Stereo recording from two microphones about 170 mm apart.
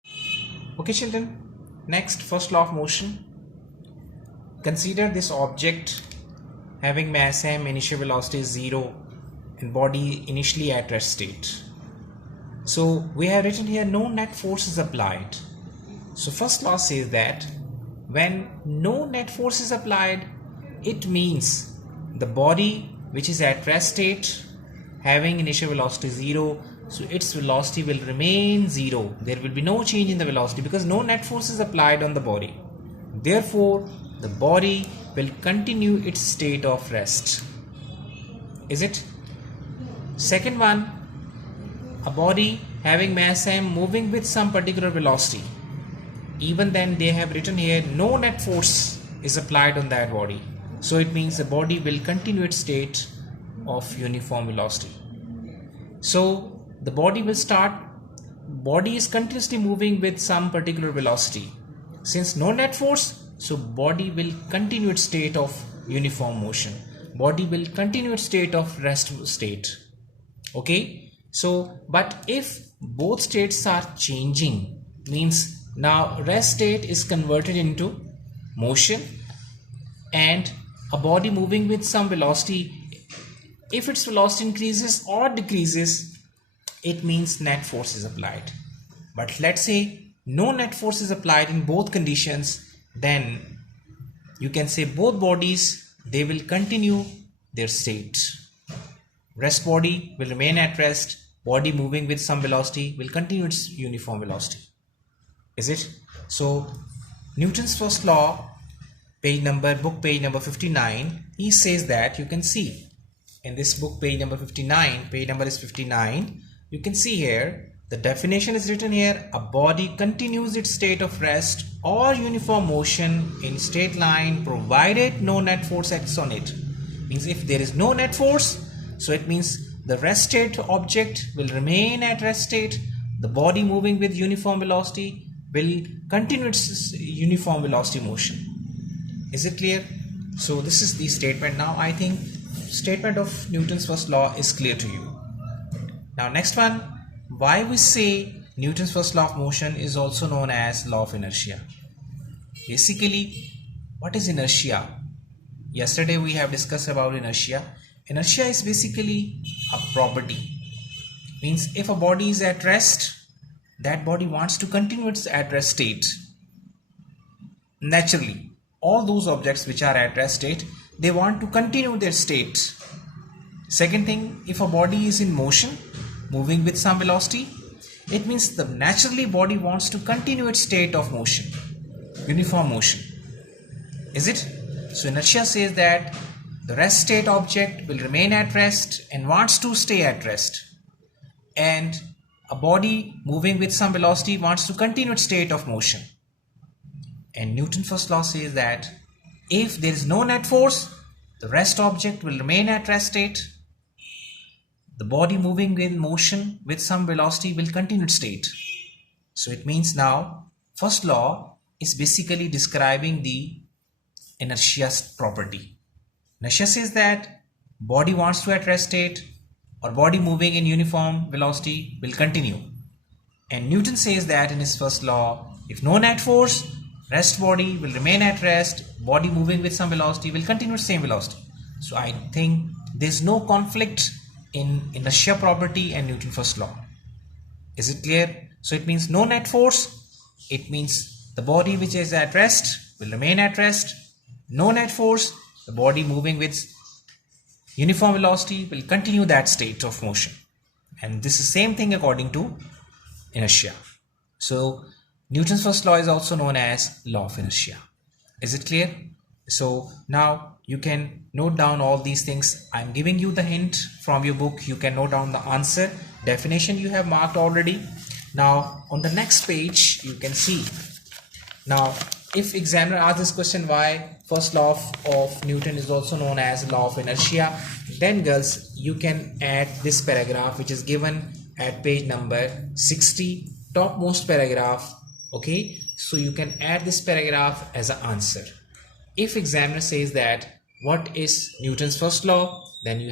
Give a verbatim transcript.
Okay children, next, first law of motion. Consider this object having mass m, initial velocity is zero, and body initially at rest state. So we have written here no net force is applied. So first law says that when no net force is applied, it means the body which is at rest state having initial velocity zero, so its velocity will remain zero. There will be no change in the velocity because no net force is applied on the body. Therefore, the body will continue its state of rest. Is it? Second one, a body having mass m moving with some particular velocity. Even then they have written here no net force is applied on that body. So it means the body will continue its state of uniform velocity. So the body will start, body is continuously moving with some particular velocity. Since no net force, so body will continue its state of uniform motion. Body will continue its state of rest state. Okay. So, but if both states are changing, means now rest state is converted into motion and a body moving with some velocity, if its velocity increases or decreases, it means net force is applied. But let's say no net force is applied in both conditions, then you can say both bodies, they will continue their state. Rest body will remain at rest, body moving with some velocity will continue its uniform velocity. Is it? So Newton's first law, page number, book page number fifty-nine, he says that you can see in this book page number fifty-nine, page number is fifty-nine, you can see here the definition is written here: a body continues its state of rest or uniform motion in straight line provided no net force acts on it. Means if there is no net force, so it means the rest state object will remain at rest state, the body moving with uniform velocity will continue its uniform velocity motion. Is it clear? So this is the statement. Now I think statement of Newton's first law is clear to you. Now next one, why we say Newton's first law of motion is also known as law of inertia. Basically, what is inertia? Yesterday we have discussed about inertia. Inertia is basically a property. Means if a body is at rest, that body wants to continue its at rest state. Naturally, all those objects which are at rest state, they want to continue their state. Second thing, if a body is in motion, moving with some velocity, it means the naturally body wants to continue its state of motion, uniform motion. Is it? So inertia says that the rest state object will remain at rest and wants to stay at rest, and a body moving with some velocity wants to continue its state of motion. And Newton's first law says that if there is no net force, the rest object will remain at rest state, the body moving with motion with some velocity will continue its state. So it means now first law is basically describing the inertia property. Inertia says that body wants to at rest state or body moving in uniform velocity will continue. And Newton says that in his first law, if no net force, rest body will remain at rest, body moving with some velocity will continue its same velocity. So I think there's no conflict in inertia property and Newton's first law. Is it clear? So it means no net force, it means the body which is at rest will remain at rest. No net force, the body moving with uniform velocity will continue that state of motion. And this is same thing according to inertia. So Newton's first law is also known as law of inertia. Is it clear? So now you can note down all these things. I'm giving you the hint from your book. You can note down the answer. Definition you have marked already. Now on the next page you can see. Now if examiner asks this question, why first law of, of Newton is also known as law of inertia, then girls you can add this paragraph which is given at page number sixty, topmost paragraph. Okay, so you can add this paragraph as an answer. If examiner says that what is Newton's first law, then you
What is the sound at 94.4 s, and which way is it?
Speech, 55° left (ahead or behind).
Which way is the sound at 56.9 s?
50° left (ahead or behind).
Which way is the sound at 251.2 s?
65° left (ahead or behind).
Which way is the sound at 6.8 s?
45° left (ahead or behind).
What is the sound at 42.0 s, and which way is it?
Speech, 55° left (ahead or behind).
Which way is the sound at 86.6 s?
45° left (ahead or behind).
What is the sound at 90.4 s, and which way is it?
Speech, 50° left (ahead or behind).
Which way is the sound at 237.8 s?
65° left (ahead or behind).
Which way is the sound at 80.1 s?
50° left (ahead or behind).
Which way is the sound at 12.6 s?
40° left (ahead or behind).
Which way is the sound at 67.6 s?
50° left (ahead or behind).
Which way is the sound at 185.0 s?
65° left (ahead or behind).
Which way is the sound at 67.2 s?
50° left (ahead or behind).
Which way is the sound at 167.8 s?
65° left (ahead or behind).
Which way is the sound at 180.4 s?
70° left (ahead or behind).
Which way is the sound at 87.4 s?
45° left (ahead or behind).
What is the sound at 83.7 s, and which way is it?
Speech, 50° left (ahead or behind).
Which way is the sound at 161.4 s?
65° left (ahead or behind).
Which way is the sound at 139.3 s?
50° left (ahead or behind).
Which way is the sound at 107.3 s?
55° left (ahead or behind).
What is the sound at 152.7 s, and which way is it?
Speech, 60° left (ahead or behind).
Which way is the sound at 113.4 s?
55° left (ahead or behind).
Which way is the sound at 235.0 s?
65° left (ahead or behind).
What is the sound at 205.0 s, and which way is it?
Speech, 70° left (ahead or behind).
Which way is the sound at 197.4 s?
65° left (ahead or behind).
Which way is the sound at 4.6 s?
40° left (ahead or behind).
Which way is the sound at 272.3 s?
55° left (ahead or behind).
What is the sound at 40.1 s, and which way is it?
Speech, 45° left (ahead or behind).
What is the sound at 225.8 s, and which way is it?
A man's voice, 70° left (ahead or behind).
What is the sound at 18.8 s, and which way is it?
Speech, 50° left (ahead or behind).